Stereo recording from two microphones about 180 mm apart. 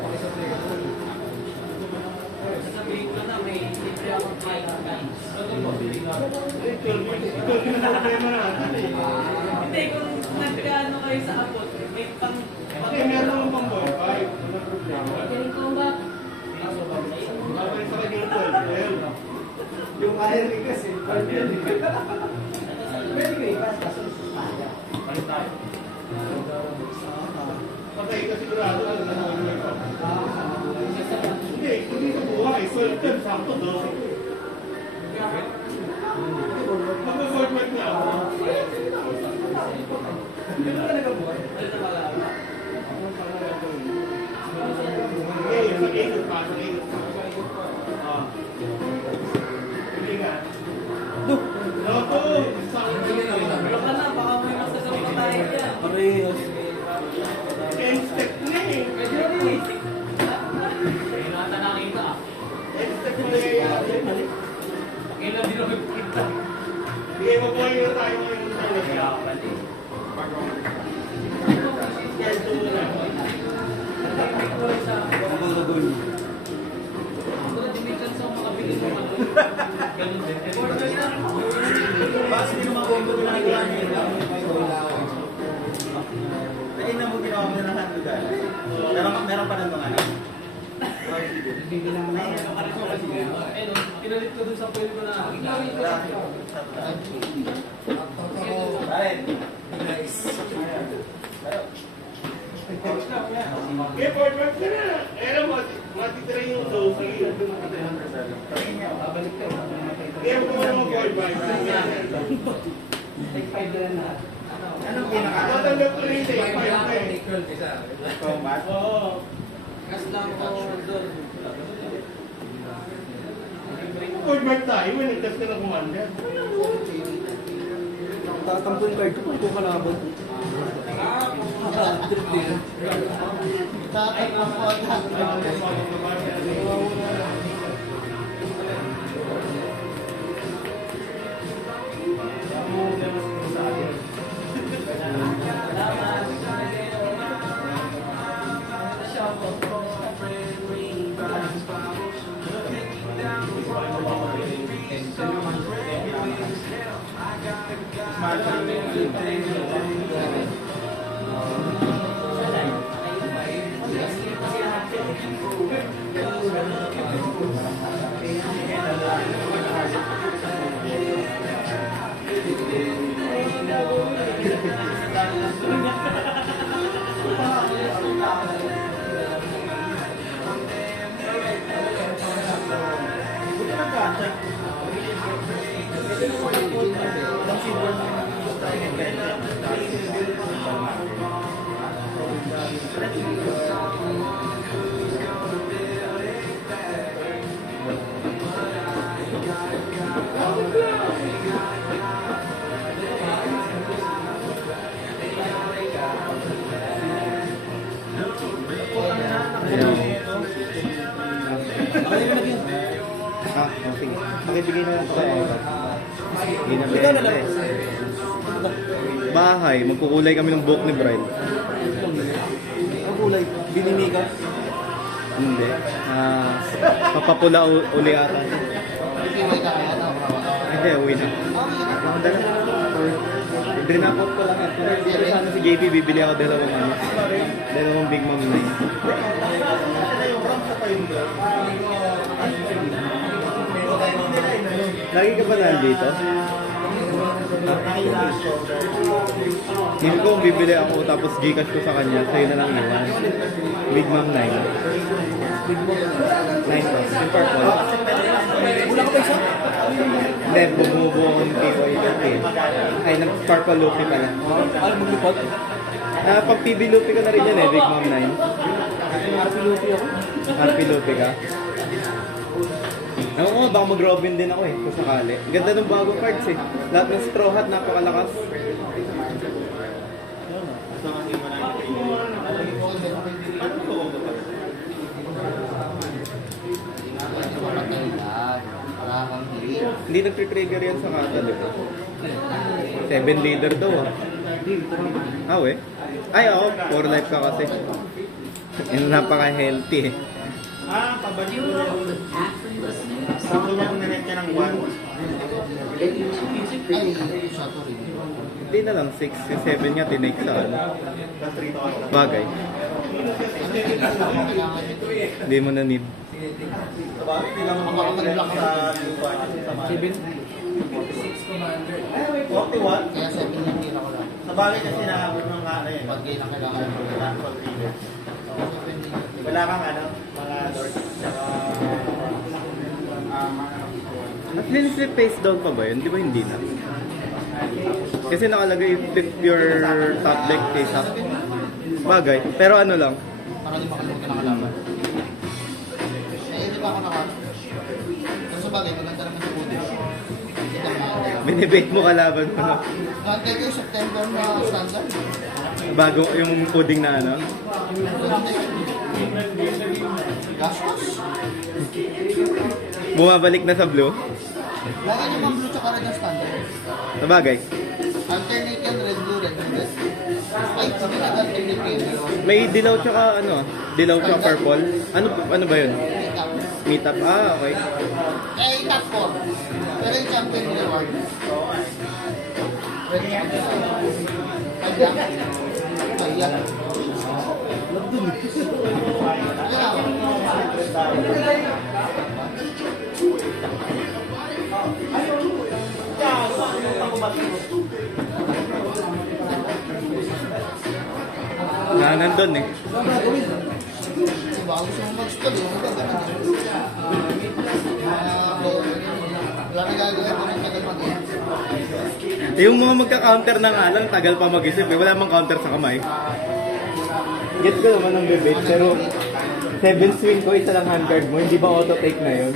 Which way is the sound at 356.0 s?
70° left (ahead or behind).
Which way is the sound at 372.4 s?
65° left (ahead or behind).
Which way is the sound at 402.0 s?
70° left (ahead or behind).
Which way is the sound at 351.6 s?
70° left (ahead or behind).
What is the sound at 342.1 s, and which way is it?
A man's voice, 70° left (ahead or behind).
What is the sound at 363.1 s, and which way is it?
Speech, 70° left (ahead or behind).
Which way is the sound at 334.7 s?
70° left (ahead or behind).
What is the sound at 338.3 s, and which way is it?
A man's voice, 70° left (ahead or behind).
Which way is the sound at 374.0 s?
70° left (ahead or behind).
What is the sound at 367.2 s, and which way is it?
Speech, 65° left (ahead or behind).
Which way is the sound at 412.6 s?
65° left (ahead or behind).